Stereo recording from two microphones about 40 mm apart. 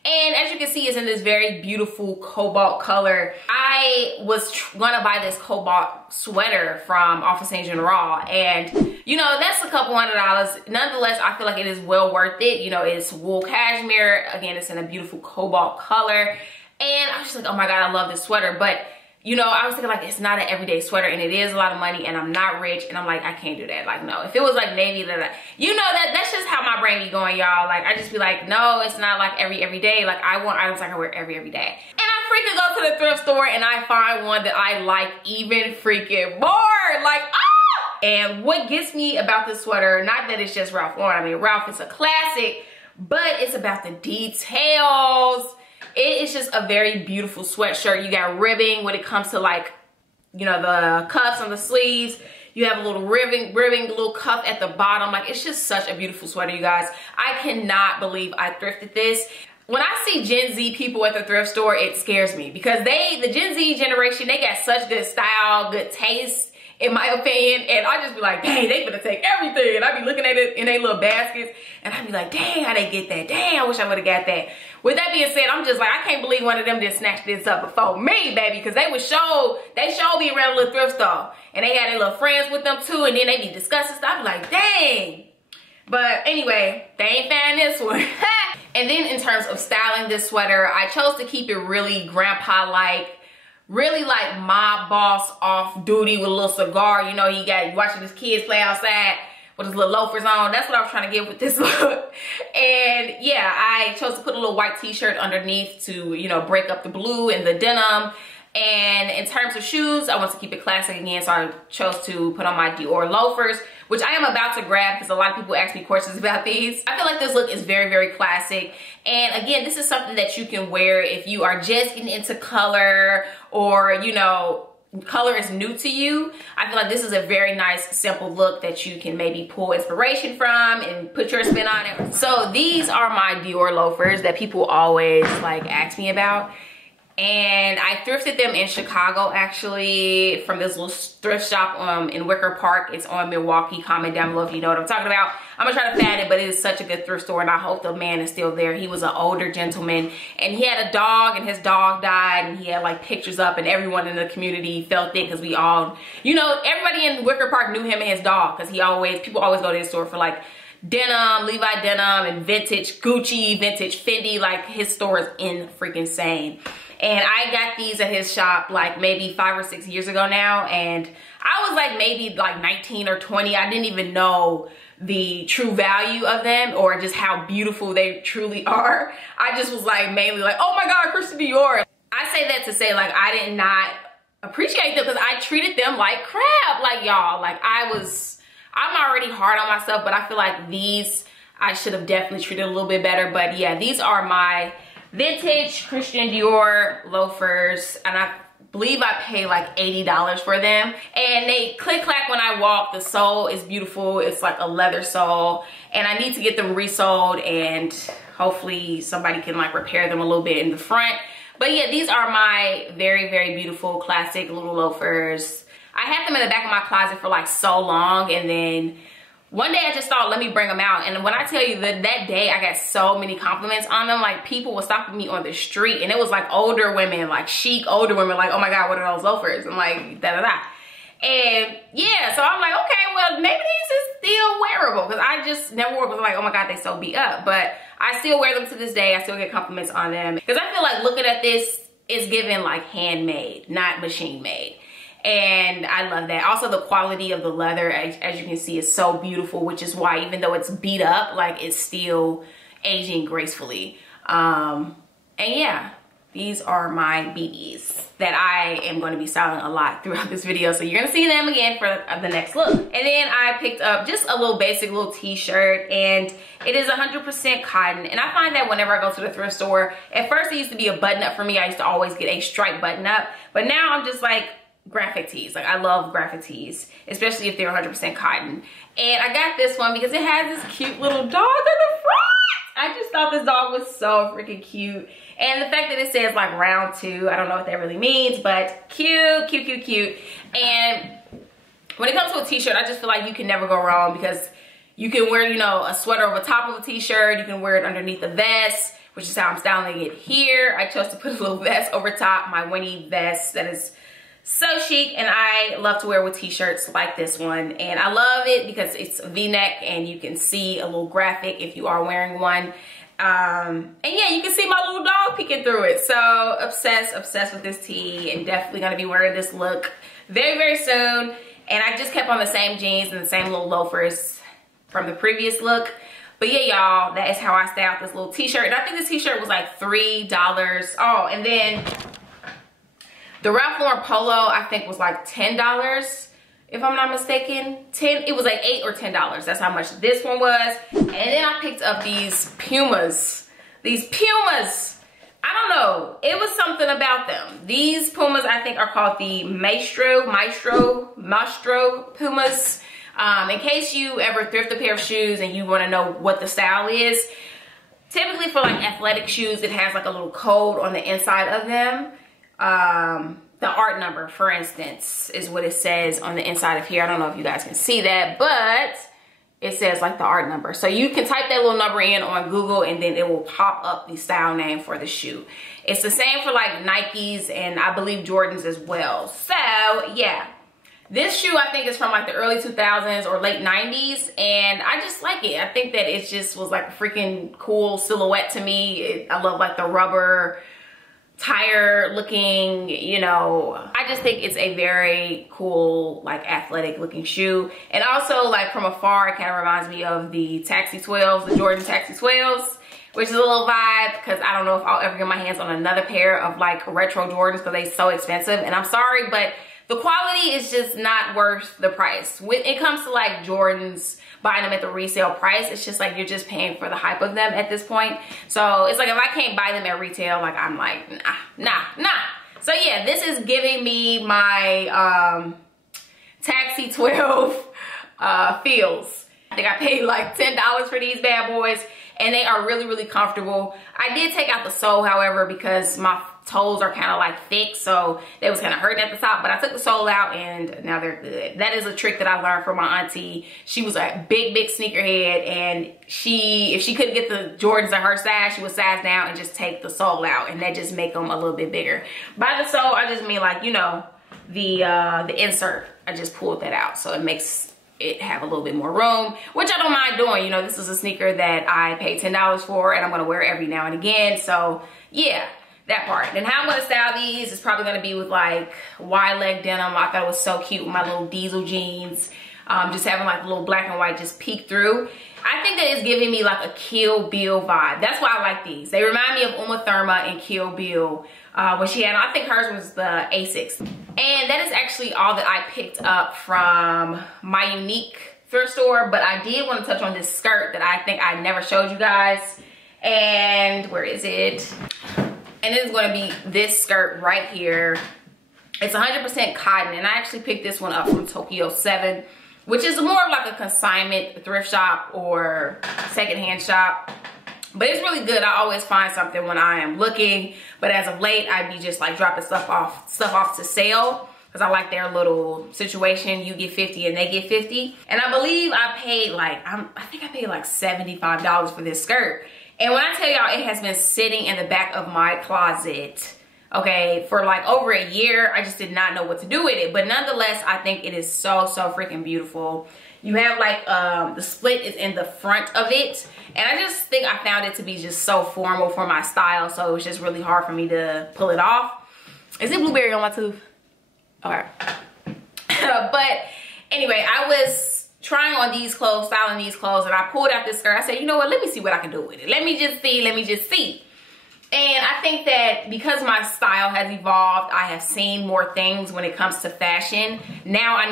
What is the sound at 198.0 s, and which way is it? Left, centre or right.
A woman's voice, centre.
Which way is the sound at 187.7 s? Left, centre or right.
Left.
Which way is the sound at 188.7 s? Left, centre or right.
Centre.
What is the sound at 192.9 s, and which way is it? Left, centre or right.
Speech, centre.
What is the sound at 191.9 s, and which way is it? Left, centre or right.
Speech, left.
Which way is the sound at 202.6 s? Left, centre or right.
Centre.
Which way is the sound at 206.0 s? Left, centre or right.
Right.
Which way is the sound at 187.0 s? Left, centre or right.
Centre.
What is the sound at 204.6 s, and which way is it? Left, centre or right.
Speech, right.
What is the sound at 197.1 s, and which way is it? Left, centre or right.
Speech, left.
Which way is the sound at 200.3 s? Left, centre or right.
Left.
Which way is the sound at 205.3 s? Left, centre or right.
Centre.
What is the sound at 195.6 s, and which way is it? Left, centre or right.
A woman's voice, right.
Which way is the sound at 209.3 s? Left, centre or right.
Centre.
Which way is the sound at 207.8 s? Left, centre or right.
Right.